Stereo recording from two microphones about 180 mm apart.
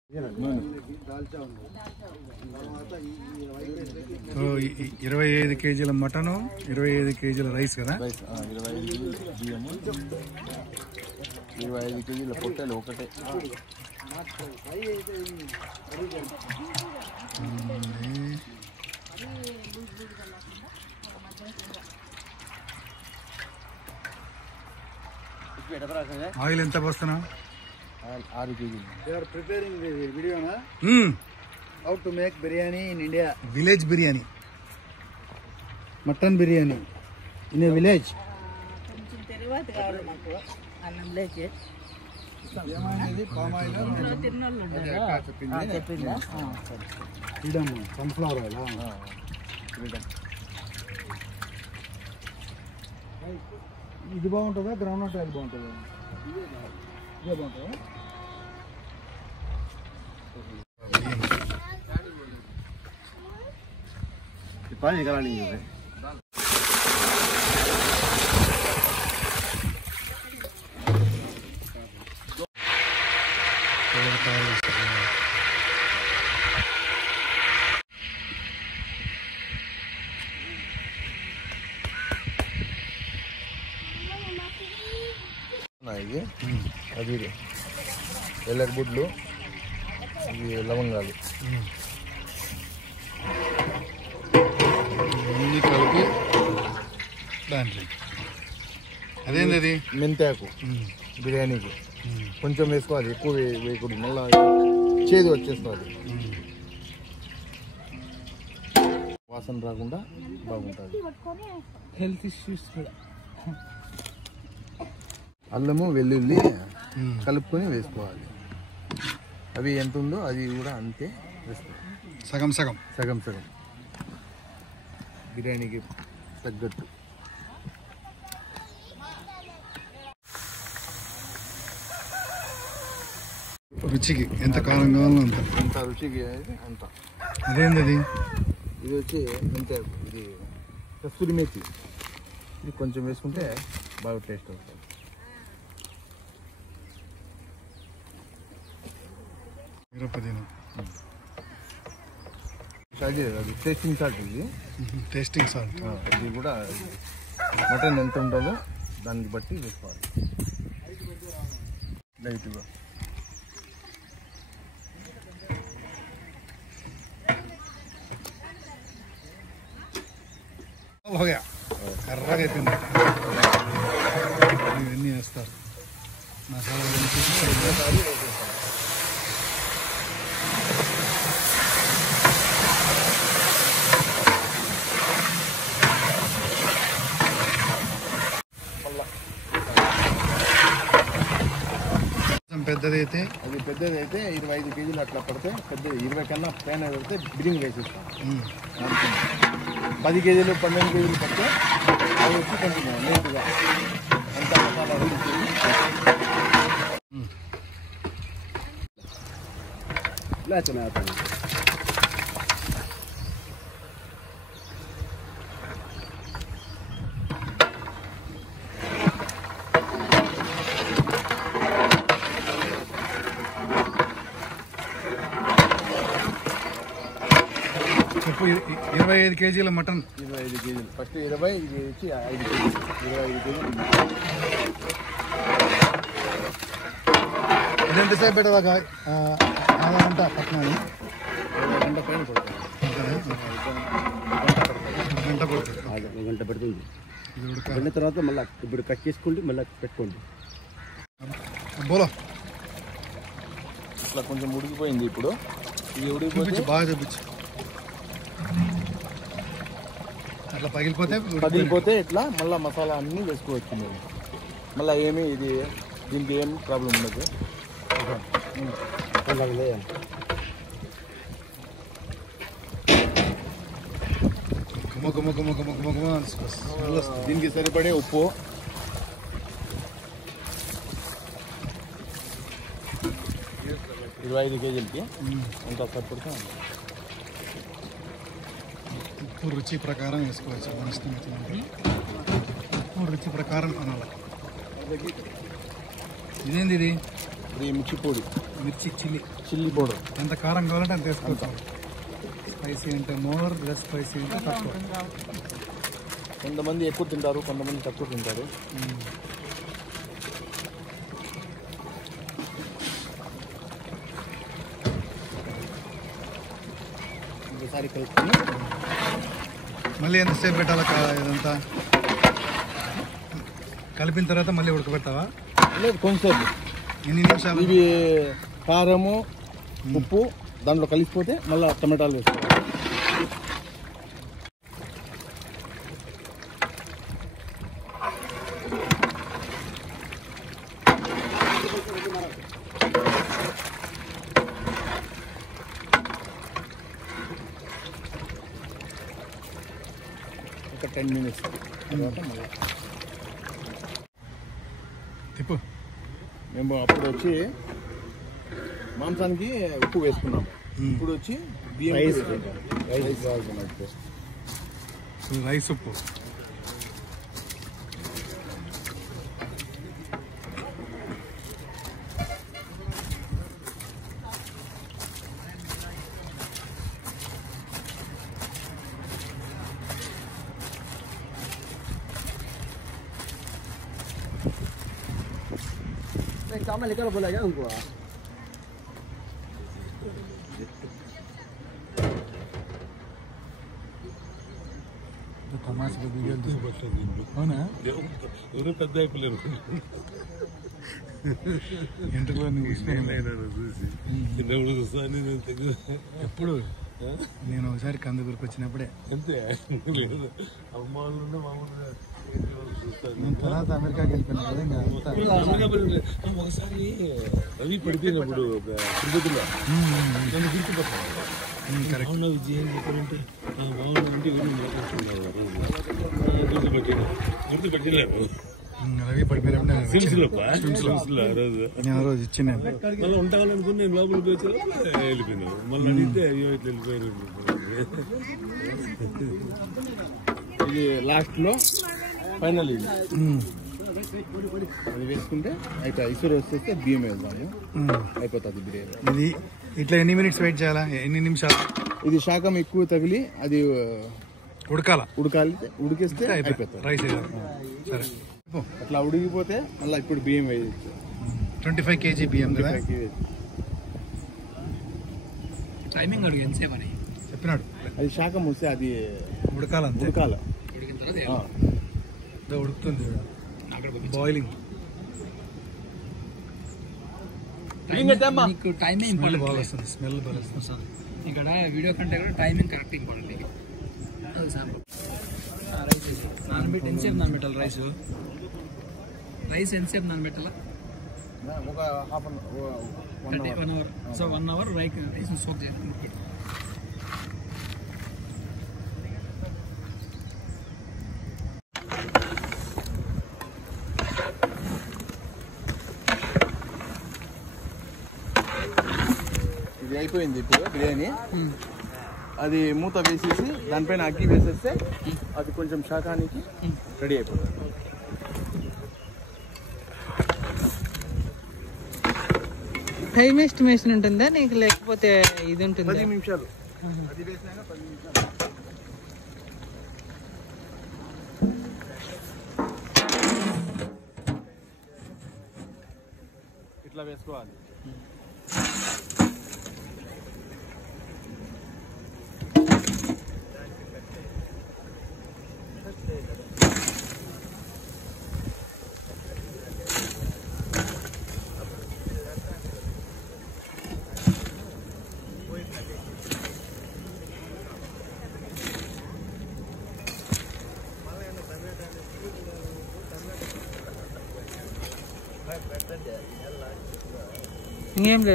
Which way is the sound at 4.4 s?
10° left (ahead or behind).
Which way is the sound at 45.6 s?
35° right (ahead or behind).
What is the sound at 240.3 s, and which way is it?
Wild animals, 10° right (ahead or behind).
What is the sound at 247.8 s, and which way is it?
Speech, 50° left (ahead or behind).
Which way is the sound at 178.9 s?
Centre (ahead or behind).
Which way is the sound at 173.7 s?
5° right (ahead or behind).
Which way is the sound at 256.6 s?
5° left (ahead or behind).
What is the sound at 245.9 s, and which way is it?
Speech, 55° left (ahead or behind).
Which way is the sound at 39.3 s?
50° left (ahead or behind).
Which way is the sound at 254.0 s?
10° left (ahead or behind).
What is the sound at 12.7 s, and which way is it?
Speech, 35° left (ahead or behind).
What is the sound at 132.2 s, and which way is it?
Chicken, 35° right (ahead or behind).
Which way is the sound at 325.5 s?
10° right (ahead or behind).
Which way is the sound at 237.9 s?
15° left (ahead or behind).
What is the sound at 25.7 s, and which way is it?
Speech, 10° left (ahead or behind).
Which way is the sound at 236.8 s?
5° left (ahead or behind).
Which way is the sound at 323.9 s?
10° left (ahead or behind).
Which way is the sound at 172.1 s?
5° left (ahead or behind).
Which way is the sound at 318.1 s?
Centre (ahead or behind).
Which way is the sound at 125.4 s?
45° right (ahead or behind).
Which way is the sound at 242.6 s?
Centre (ahead or behind).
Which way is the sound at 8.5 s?
Centre (ahead or behind).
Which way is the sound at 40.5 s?
45° left (ahead or behind).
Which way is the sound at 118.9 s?
Centre (ahead or behind).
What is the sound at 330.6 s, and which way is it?
Speech, 40° left (ahead or behind).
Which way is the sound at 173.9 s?
10° left (ahead or behind).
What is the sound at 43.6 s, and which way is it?
Speech, 55° right (ahead or behind).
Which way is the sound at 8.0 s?
25° left (ahead or behind).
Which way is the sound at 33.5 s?
20° left (ahead or behind).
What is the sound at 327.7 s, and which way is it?
Speech, 35° left (ahead or behind).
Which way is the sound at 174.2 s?
Centre (ahead or behind).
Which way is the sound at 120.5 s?
Centre (ahead or behind).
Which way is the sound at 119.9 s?
10° right (ahead or behind).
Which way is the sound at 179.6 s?
10° left (ahead or behind).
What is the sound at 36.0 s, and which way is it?
Speech, 55° left (ahead or behind).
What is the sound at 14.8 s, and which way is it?
Speech, centre (ahead or behind).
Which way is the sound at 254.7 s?
30° left (ahead or behind).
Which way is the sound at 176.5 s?
Centre (ahead or behind).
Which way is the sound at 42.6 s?
35° right (ahead or behind).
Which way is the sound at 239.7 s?
Centre (ahead or behind).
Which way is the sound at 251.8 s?
Centre (ahead or behind).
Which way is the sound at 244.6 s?
Centre (ahead or behind).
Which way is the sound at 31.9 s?
50° left (ahead or behind).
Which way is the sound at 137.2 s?
10° left (ahead or behind).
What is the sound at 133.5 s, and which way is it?
Speech, 5° left (ahead or behind).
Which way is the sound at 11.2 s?
Centre (ahead or behind).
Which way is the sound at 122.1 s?
Centre (ahead or behind).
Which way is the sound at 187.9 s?
Centre (ahead or behind).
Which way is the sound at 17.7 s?
5° left (ahead or behind).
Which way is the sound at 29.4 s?
50° left (ahead or behind).